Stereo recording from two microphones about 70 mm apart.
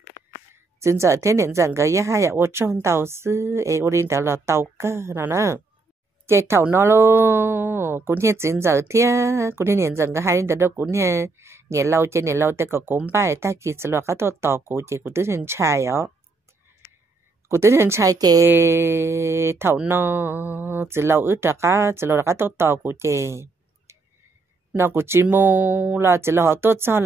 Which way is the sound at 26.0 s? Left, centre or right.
Right.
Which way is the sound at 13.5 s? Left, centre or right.
Right.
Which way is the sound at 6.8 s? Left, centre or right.
Right.